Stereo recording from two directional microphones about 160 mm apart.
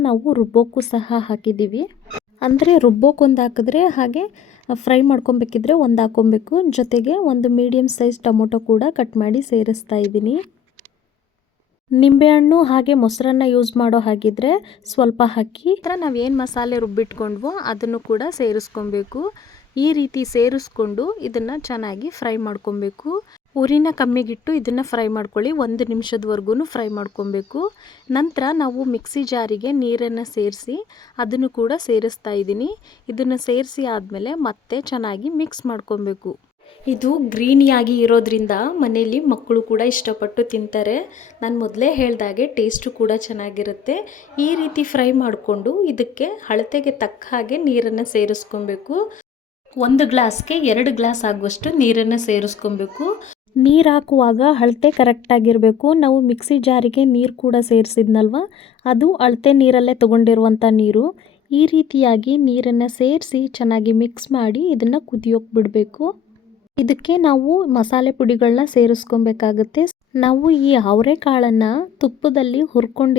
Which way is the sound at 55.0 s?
35° left (ahead or behind).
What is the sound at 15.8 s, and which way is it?
Speech, 25° left (ahead or behind).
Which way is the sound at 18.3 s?
20° left (ahead or behind).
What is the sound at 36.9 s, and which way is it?
A woman's voice, 55° left (ahead or behind).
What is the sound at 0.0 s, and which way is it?
A woman's voice, 35° left (ahead or behind).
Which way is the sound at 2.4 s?
40° left (ahead or behind).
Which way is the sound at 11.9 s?
30° left (ahead or behind).